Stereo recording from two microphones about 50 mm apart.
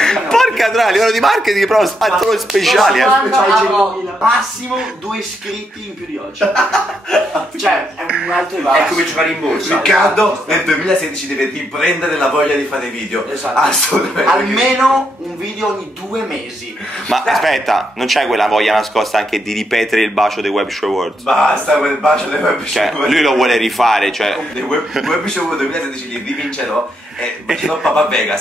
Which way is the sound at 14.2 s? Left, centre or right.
Centre.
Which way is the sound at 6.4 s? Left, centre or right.
Centre.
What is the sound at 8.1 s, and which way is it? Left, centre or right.
Speech, centre.